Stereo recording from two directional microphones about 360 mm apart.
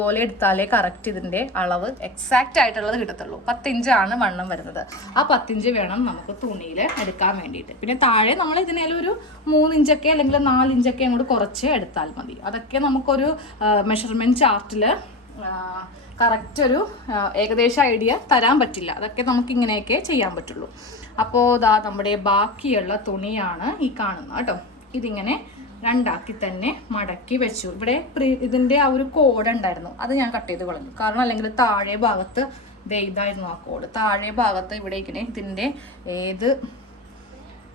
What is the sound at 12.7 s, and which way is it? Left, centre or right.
Speech, centre.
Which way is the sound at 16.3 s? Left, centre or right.
Centre.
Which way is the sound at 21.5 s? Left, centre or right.
Centre.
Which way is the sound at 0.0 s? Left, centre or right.
Centre.